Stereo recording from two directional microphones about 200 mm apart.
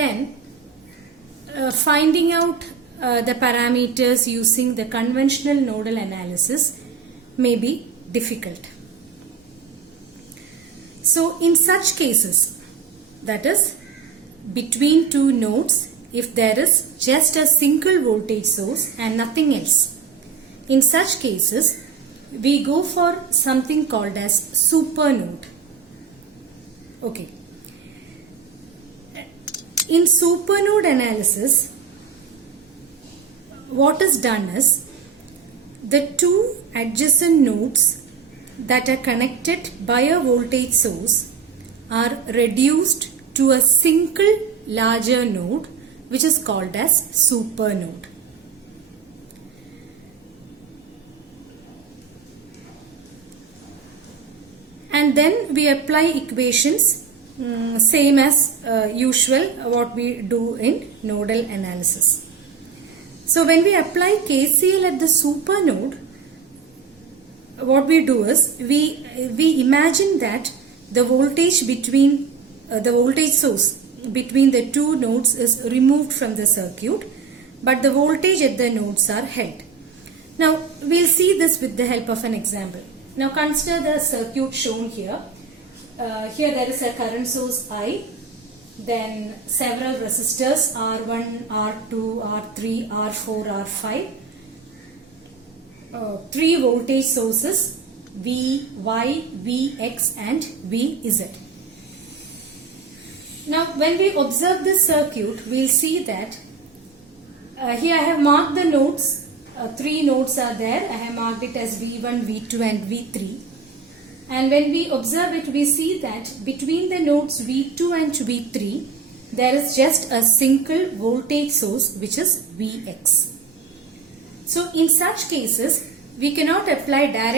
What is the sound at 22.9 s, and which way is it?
A woman's voice, 55° right (ahead or behind).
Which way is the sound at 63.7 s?
65° right (ahead or behind).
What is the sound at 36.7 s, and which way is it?
A woman's voice, 65° right (ahead or behind).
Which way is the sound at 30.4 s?
65° right (ahead or behind).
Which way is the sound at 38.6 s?
65° right (ahead or behind).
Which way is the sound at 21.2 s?
60° right (ahead or behind).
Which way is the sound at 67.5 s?
65° right (ahead or behind).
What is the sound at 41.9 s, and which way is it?
A woman's voice, 65° right (ahead or behind).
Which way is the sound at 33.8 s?
65° right (ahead or behind).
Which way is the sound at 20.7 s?
65° right (ahead or behind).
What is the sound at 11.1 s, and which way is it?
A woman's voice, 65° right (ahead or behind).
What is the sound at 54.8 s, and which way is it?
A woman's voice, 65° right (ahead or behind).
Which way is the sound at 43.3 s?
60° right (ahead or behind).